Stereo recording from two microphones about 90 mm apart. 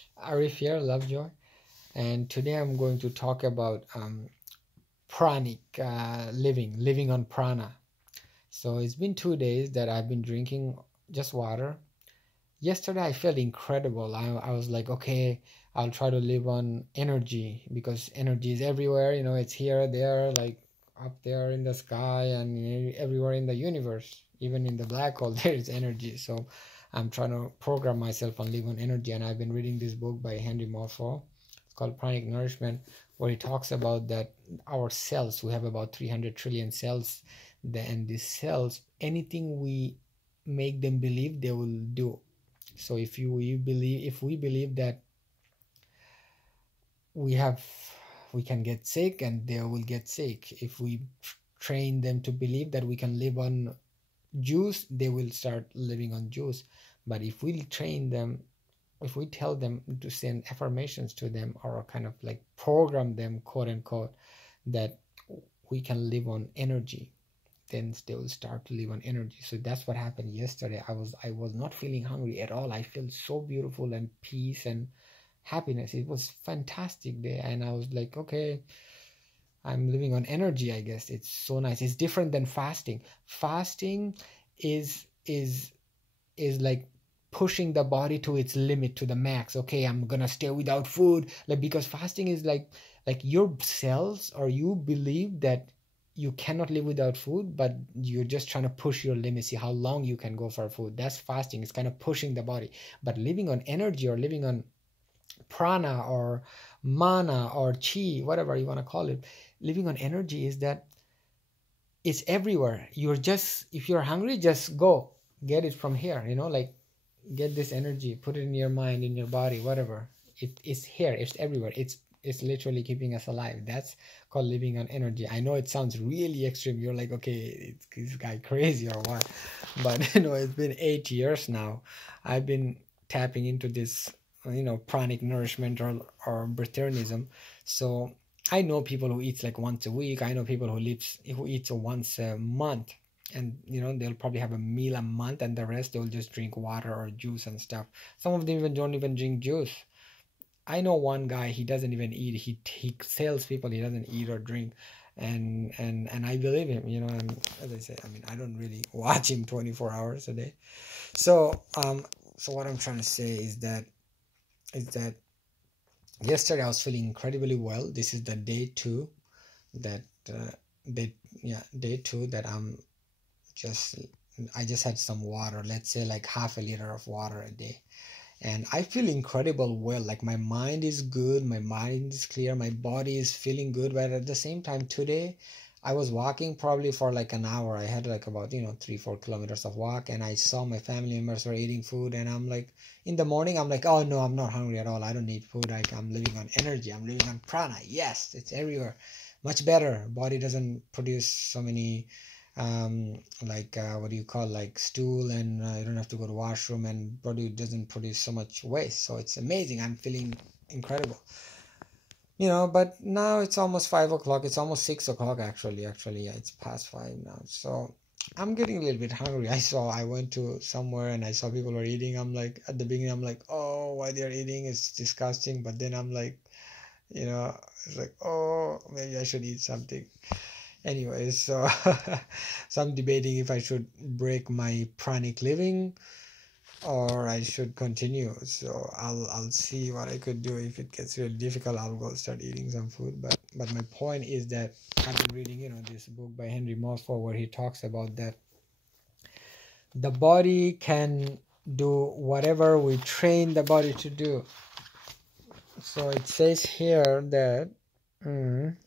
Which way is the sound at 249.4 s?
15° left (ahead or behind).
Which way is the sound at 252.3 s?
15° left (ahead or behind).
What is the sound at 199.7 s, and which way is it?
Speech, 45° right (ahead or behind).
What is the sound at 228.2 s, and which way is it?
Speech, 10° right (ahead or behind).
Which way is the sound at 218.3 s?
40° right (ahead or behind).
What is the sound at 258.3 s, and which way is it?
Speech, 10° right (ahead or behind).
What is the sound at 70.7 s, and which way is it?
Speech, 25° right (ahead or behind).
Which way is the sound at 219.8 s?
35° right (ahead or behind).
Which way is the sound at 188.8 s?
55° right (ahead or behind).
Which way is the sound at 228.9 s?
45° right (ahead or behind).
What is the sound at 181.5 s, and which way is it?
Speech, 40° right (ahead or behind).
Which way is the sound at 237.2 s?
40° right (ahead or behind).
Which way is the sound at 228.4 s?
30° right (ahead or behind).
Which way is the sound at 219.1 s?
20° right (ahead or behind).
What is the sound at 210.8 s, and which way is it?
Speech, 5° right (ahead or behind).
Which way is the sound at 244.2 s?
15° right (ahead or behind).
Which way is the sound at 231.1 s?
45° right (ahead or behind).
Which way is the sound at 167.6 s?
50° right (ahead or behind).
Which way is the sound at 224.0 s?
45° right (ahead or behind).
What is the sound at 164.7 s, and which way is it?
Speech, 45° right (ahead or behind).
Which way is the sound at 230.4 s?
35° right (ahead or behind).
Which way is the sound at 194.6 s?
45° right (ahead or behind).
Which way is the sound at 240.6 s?
30° right (ahead or behind).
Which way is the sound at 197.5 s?
40° right (ahead or behind).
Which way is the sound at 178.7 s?
45° right (ahead or behind).